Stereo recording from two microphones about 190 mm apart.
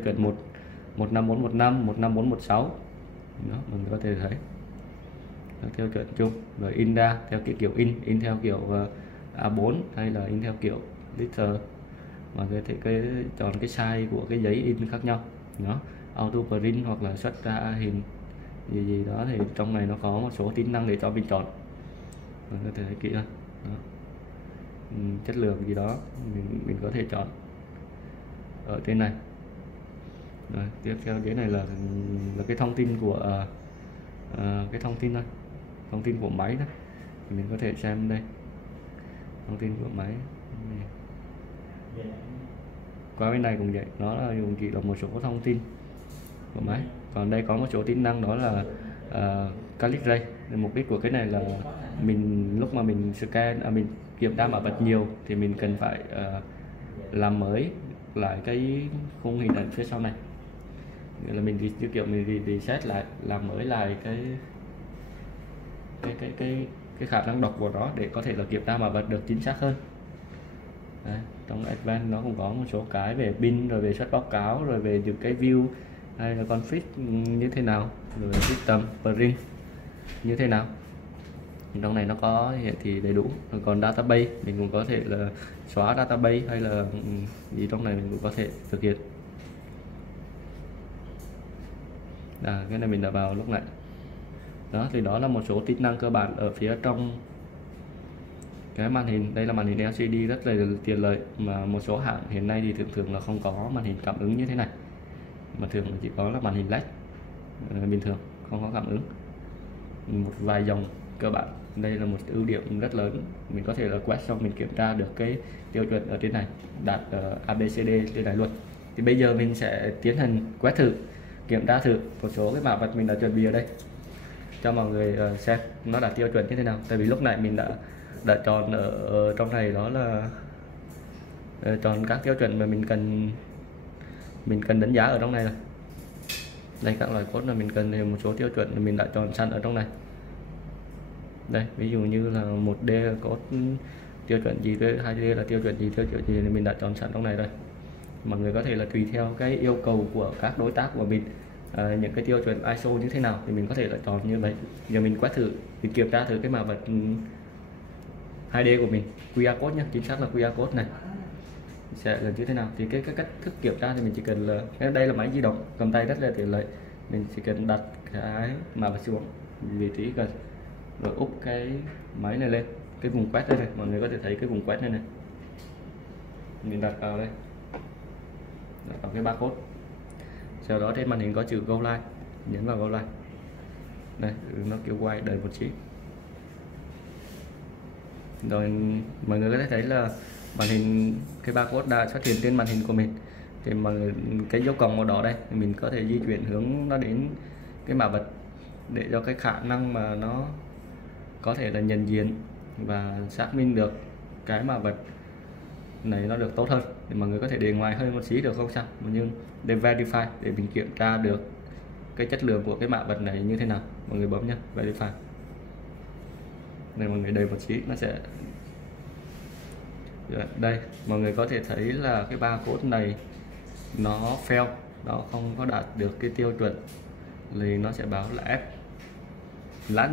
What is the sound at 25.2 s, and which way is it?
Speech, 50° left (ahead or behind).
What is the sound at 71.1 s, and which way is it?
Speech, 45° left (ahead or behind).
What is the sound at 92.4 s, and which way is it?
Speech, 55° left (ahead or behind).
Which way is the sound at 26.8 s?
50° left (ahead or behind).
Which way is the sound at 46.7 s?
50° left (ahead or behind).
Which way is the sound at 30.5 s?
45° left (ahead or behind).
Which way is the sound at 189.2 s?
60° left (ahead or behind).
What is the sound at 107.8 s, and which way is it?
Speech, 45° left (ahead or behind).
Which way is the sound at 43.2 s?
50° left (ahead or behind).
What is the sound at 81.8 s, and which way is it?
Speech, 50° left (ahead or behind).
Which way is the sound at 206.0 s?
60° left (ahead or behind).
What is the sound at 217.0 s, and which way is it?
Speech, 55° left (ahead or behind).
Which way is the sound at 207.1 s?
55° left (ahead or behind).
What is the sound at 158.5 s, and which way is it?
Speech, 60° left (ahead or behind).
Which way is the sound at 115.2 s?
50° left (ahead or behind).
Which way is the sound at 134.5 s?
60° left (ahead or behind).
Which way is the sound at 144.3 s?
60° left (ahead or behind).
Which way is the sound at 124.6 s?
60° left (ahead or behind).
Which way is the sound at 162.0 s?
60° left (ahead or behind).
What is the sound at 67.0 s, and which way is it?
Speech, 45° left (ahead or behind).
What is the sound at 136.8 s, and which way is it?
Speech, 60° left (ahead or behind).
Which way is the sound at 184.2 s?
60° left (ahead or behind).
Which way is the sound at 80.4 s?
50° left (ahead or behind).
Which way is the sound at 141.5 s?
60° left (ahead or behind).